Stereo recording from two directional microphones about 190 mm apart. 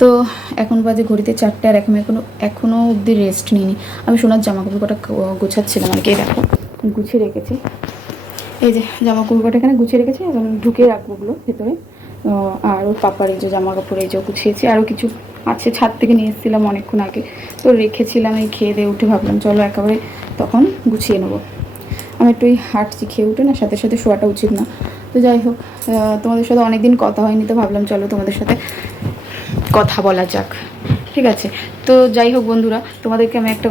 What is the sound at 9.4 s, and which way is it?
A woman's voice, 10° right (ahead or behind).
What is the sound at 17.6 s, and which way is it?
A woman's voice, 10° right (ahead or behind).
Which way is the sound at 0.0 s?
5° right (ahead or behind).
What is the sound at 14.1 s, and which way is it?
A woman's voice, 10° right (ahead or behind).